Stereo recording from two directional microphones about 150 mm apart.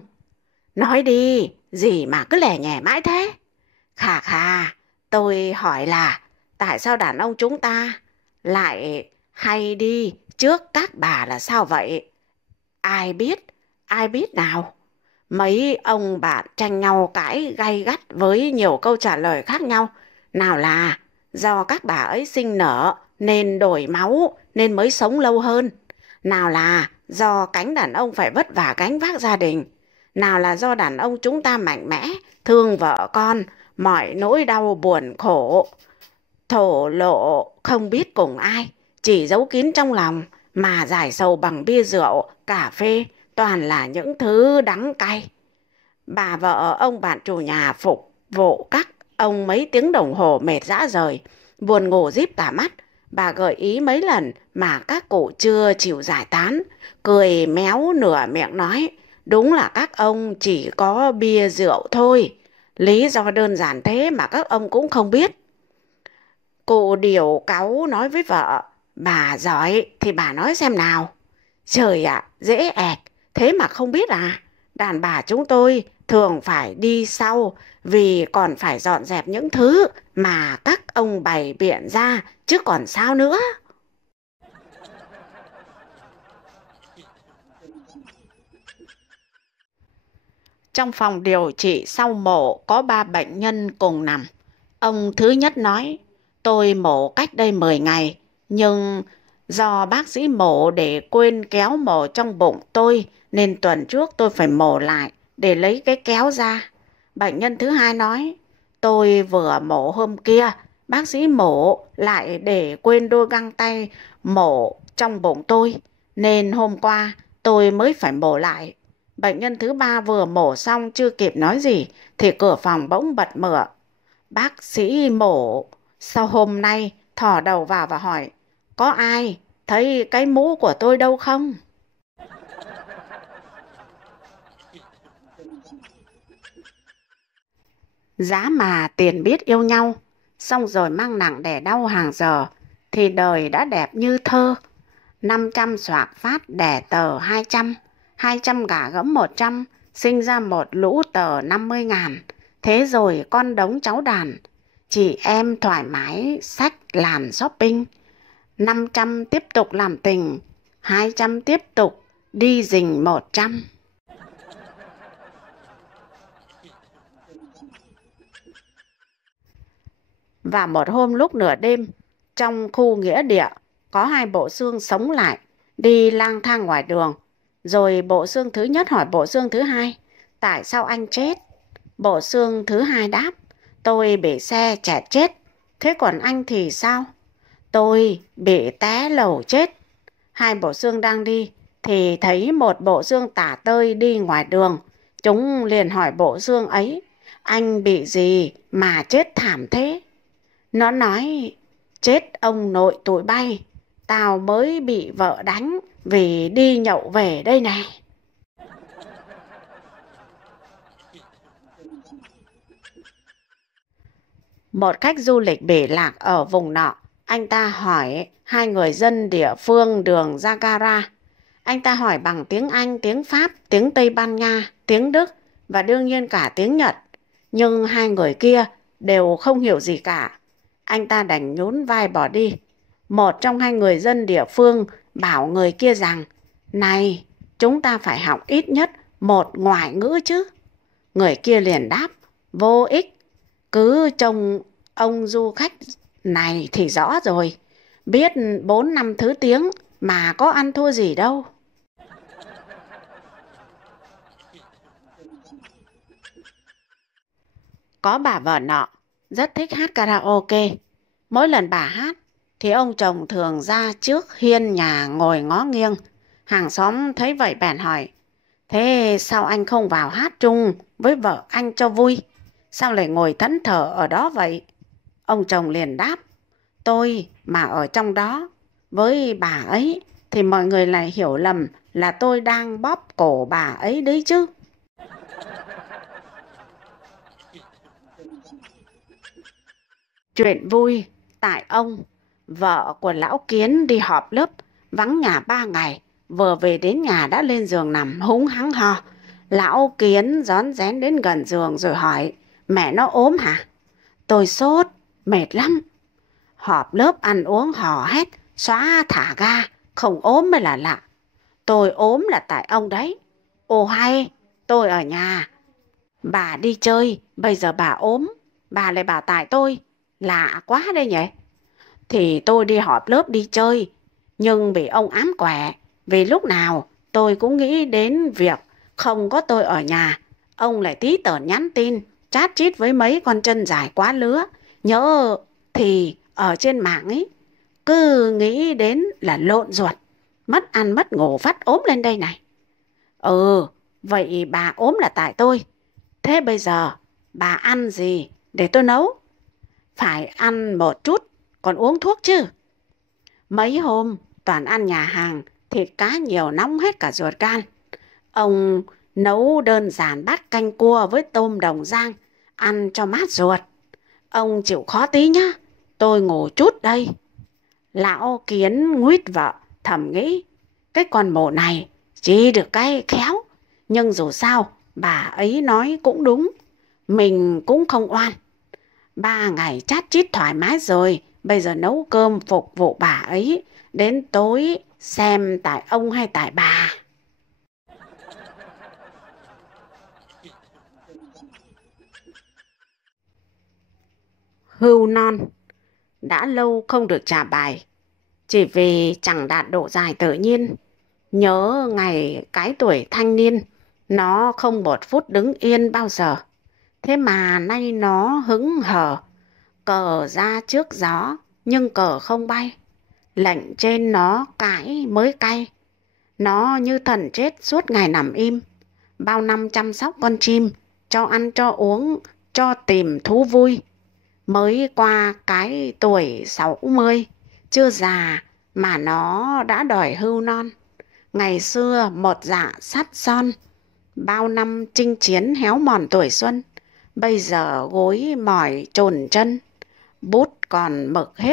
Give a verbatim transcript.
Nói đi, gì mà cứ lẻ nhẻ mãi thế? Khà khà, tôi hỏi là tại sao đàn ông chúng ta lại hay đi trước các bà là sao vậy? Ai biết, ai biết nào? Mấy ông bạn tranh nhau cãi gay gắt với nhiều câu trả lời khác nhau. Nào là do các bà ấy sinh nở nên đổi máu nên mới sống lâu hơn. Nào là do cánh đàn ông phải vất vả gánh vác gia đình. Nào là do đàn ông chúng ta mạnh mẽ, thương vợ con, mọi nỗi đau buồn khổ thổ lộ không biết cùng ai, chỉ giấu kín trong lòng mà giải sầu bằng bia rượu, cà phê, toàn là những thứ đắng cay. Bà vợ ông bạn chủ nhà phục vụ các ông mấy tiếng đồng hồ mệt rã rời, buồn ngủ díp cả mắt. Bà gợi ý mấy lần mà các cụ chưa chịu giải tán, cười méo nửa miệng nói, đúng là các ông chỉ có bia rượu thôi. Lý do đơn giản thế mà các ông cũng không biết. Cụ Điều cáu nói với vợ, bà giỏi thì bà nói xem nào. Trời ạ, à, dễ ẹt, thế mà không biết à? Đàn bà chúng tôi thường phải đi sau vì còn phải dọn dẹp những thứ mà các ông bày biện ra chứ còn sao nữa. Trong phòng điều trị sau mổ có ba bệnh nhân cùng nằm. Ông thứ nhất nói, tôi mổ cách đây mười ngày, nhưng do bác sĩ mổ để quên kéo mổ trong bụng tôi nên tuần trước tôi phải mổ lại để lấy cái kéo ra. Bệnh nhân thứ hai nói, tôi vừa mổ hôm kia, bác sĩ mổ lại để quên đôi găng tay mổ trong bụng tôi, nên hôm qua tôi mới phải mổ lại. Bệnh nhân thứ ba vừa mổ xong chưa kịp nói gì thì cửa phòng bỗng bật mở. Bác sĩ mổ sau hôm nay thò đầu vào và hỏi, có ai thấy cái mũ của tôi đâu không? Giá mà tiền biết yêu nhau, xong rồi mang nặng đẻ đau hàng giờ, thì đời đã đẹp như thơ. Năm trăm xoạc phát đẻ tờ hai trăm, hai trăm gả gẫm một trăm, sinh ra một lũ tờ năm mươi ngàn. Thế rồi con đống cháu đàn, chị em thoải mái xách làn shopping. Năm trăm tiếp tục làm tình, hai trăm tiếp tục đi rình một trăm. Và một hôm lúc nửa đêm, trong khu nghĩa địa, có hai bộ xương sống lại, đi lang thang ngoài đường. Rồi bộ xương thứ nhất hỏi bộ xương thứ hai, tại sao anh chết? Bộ xương thứ hai đáp, tôi bị xe chẹt chết. Thế còn anh thì sao? Tôi bị té lầu chết. Hai bộ xương đang đi, thì thấy một bộ xương tả tơi đi ngoài đường. Chúng liền hỏi bộ xương ấy, anh bị gì mà chết thảm thế? Nó nói, chết ông nội tụi bay, tao mới bị vợ đánh vì đi nhậu về đây này. Một khách du lịch bị lạc ở vùng nọ, anh ta hỏi hai người dân địa phương đường Zagara. Anh ta hỏi bằng tiếng Anh, tiếng Pháp, tiếng Tây Ban Nha, tiếng Đức và đương nhiên cả tiếng Nhật. Nhưng hai người kia đều không hiểu gì cả. Anh ta đành nhún vai bỏ đi. Một trong hai người dân địa phương bảo người kia rằng, này, chúng ta phải học ít nhất một ngoại ngữ chứ. Người kia liền đáp, vô ích. Cứ trông ông du khách này thì rõ rồi. Biết bốn năm thứ tiếng mà có ăn thua gì đâu. Có bà vợ nọ rất thích hát karaoke. Mỗi lần bà hát thì ông chồng thường ra trước hiên nhà ngồi ngó nghiêng. Hàng xóm thấy vậy bèn hỏi, thế sao anh không vào hát chung với vợ anh cho vui? Sao lại ngồi thẫn thờ ở đó vậy? Ông chồng liền đáp, tôi mà ở trong đó với bà ấy thì mọi người lại hiểu lầm là tôi đang bóp cổ bà ấy đấy chứ. Chuyện vui tại ông, vợ của lão Kiến đi họp lớp, vắng nhà ba ngày, vừa về đến nhà đã lên giường nằm húng hắng ho. Lão Kiến rón rén đến gần giường rồi hỏi, mẹ nó ốm hả? Tôi sốt, mệt lắm. Họp lớp ăn uống hò hét, xóa thả ga, không ốm mới là lạ. Tôi ốm là tại ông đấy. Ồ hay, tôi ở nhà. Bà đi chơi, bây giờ bà ốm, bà lại bảo tại tôi. Lạ quá đây nhỉ. Thì tôi đi họp lớp đi chơi, nhưng bị ông ám quẻ. Vì lúc nào tôi cũng nghĩ đến việc không có tôi ở nhà. Ông lại tí tởn nhắn tin, chat chít với mấy con chân dài quá lứa. Nhớ thì ở trên mạng ấy, cứ nghĩ đến là lộn ruột, mất ăn mất ngủ phát ốm lên đây này. Ừ, vậy bà ốm là tại tôi. Thế bây giờ bà ăn gì để tôi nấu? Phải ăn một chút, còn uống thuốc chứ. Mấy hôm toàn ăn nhà hàng, thịt cá nhiều nóng hết cả ruột gan. Ông nấu đơn giản bát canh cua với tôm Đồng Giang, ăn cho mát ruột. Ông chịu khó tí nhá, tôi ngủ chút đây. Lão Kiến nguýt vợ, thầm nghĩ, cái con mổ này chỉ được cái khéo. Nhưng dù sao, bà ấy nói cũng đúng, mình cũng không oan. Ba ngày chát chít thoải mái rồi, bây giờ nấu cơm phục vụ bà ấy. Đến tối xem tại ông hay tại bà. Hưu non. Đã lâu không được trả bài, chỉ vì chẳng đạt độ dài tự nhiên. Nhớ ngày cái tuổi thanh niên, nó không một phút đứng yên bao giờ. Thế mà nay nó hững hờ, cờ ra trước gió nhưng cờ không bay. Lệnh trên nó cãi mới cay. Nó như thần chết suốt ngày nằm im. Bao năm chăm sóc con chim, cho ăn cho uống, cho tìm thú vui. Mới qua cái tuổi sáu mươi, chưa già mà nó đã đòi hưu non. Ngày xưa một dạ sắt son, bao năm chinh chiến héo mòn tuổi xuân. Bây giờ gối mỏi chồn chân, bút còn mực hết.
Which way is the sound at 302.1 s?
35° left (ahead or behind).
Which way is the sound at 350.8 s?
35° left (ahead or behind).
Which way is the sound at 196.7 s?
35° left (ahead or behind).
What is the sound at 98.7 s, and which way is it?
Speech, 20° left (ahead or behind).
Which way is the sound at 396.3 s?
40° left (ahead or behind).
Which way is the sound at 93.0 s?
40° left (ahead or behind).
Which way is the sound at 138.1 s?
40° left (ahead or behind).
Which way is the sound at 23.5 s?
35° left (ahead or behind).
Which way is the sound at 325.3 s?
40° left (ahead or behind).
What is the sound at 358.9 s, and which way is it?
A woman's voice, 40° left (ahead or behind).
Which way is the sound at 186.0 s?
30° left (ahead or behind).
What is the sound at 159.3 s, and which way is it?
Speech, 40° left (ahead or behind).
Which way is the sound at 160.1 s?
20° left (ahead or behind).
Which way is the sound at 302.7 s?
35° left (ahead or behind).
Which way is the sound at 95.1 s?
40° left (ahead or behind).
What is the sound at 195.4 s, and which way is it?
Speech, 15° left (ahead or behind).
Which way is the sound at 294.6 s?
35° left (ahead or behind).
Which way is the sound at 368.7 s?
20° left (ahead or behind).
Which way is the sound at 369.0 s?
35° left (ahead or behind).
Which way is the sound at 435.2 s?
45° left (ahead or behind).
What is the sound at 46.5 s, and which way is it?
A woman's voice, 35° left (ahead or behind).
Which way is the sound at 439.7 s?
50° left (ahead or behind).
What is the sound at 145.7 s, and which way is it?
A woman's voice, 35° left (ahead or behind).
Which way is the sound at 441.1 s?
45° left (ahead or behind).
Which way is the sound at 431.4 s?
40° left (ahead or behind).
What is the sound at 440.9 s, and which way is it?
Speech, 30° left (ahead or behind).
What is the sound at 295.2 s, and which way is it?
A woman's voice, 35° left (ahead or behind).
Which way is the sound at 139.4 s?
35° left (ahead or behind).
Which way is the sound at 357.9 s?
40° left (ahead or behind).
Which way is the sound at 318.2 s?
25° left (ahead or behind).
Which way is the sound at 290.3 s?
40° left (ahead or behind).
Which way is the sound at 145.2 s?
25° left (ahead or behind).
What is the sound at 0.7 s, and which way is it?
A woman's voice, 35° left (ahead or behind).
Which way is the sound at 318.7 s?
40° left (ahead or behind).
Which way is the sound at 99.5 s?
35° left (ahead or behind).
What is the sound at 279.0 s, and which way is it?
A woman's voice, 35° left (ahead or behind).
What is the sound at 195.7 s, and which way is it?
Speech, 30° left (ahead or behind).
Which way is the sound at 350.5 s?
20° left (ahead or behind).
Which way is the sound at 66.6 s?
40° left (ahead or behind).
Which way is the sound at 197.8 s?
30° left (ahead or behind).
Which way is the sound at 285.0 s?
Centre (ahead or behind).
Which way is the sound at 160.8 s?
35° left (ahead or behind).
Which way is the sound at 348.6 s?
35° left (ahead or behind).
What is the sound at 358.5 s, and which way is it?
Speech, 25° left (ahead or behind).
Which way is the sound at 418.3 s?
45° left (ahead or behind).